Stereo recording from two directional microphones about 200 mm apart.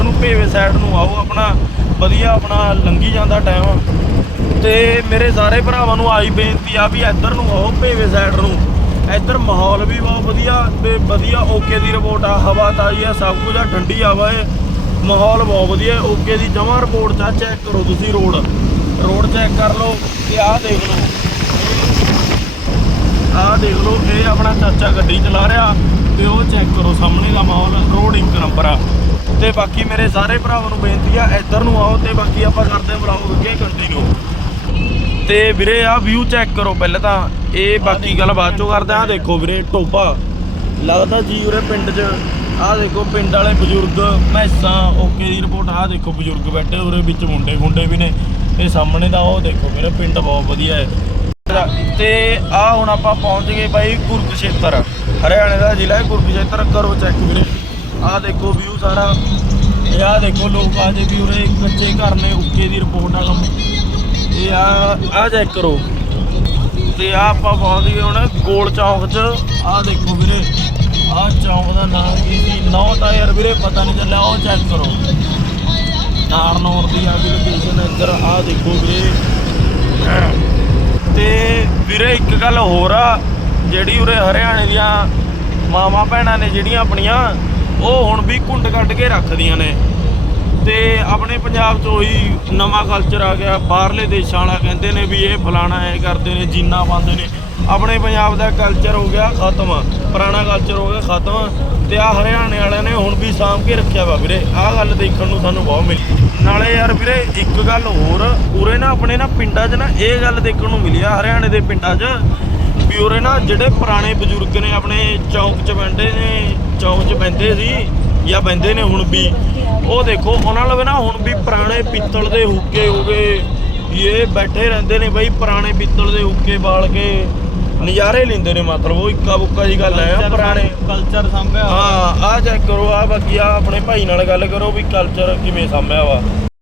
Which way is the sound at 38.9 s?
20° right (ahead or behind).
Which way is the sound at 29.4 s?
5° right (ahead or behind).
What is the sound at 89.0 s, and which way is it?
Speech, 5° right (ahead or behind).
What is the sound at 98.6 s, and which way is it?
Speech, 15° right (ahead or behind).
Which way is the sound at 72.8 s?
30° right (ahead or behind).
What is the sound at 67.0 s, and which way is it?
Speech, centre (ahead or behind).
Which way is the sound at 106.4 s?
10° right (ahead or behind).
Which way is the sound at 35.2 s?
5° right (ahead or behind).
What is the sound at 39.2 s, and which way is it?
Speech, 40° right (ahead or behind).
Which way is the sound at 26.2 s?
25° right (ahead or behind).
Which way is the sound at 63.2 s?
60° left (ahead or behind).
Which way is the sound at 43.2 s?
30° right (ahead or behind).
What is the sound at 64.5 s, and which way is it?
Speech, 30° right (ahead or behind).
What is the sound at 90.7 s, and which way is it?
Speech, 5° right (ahead or behind).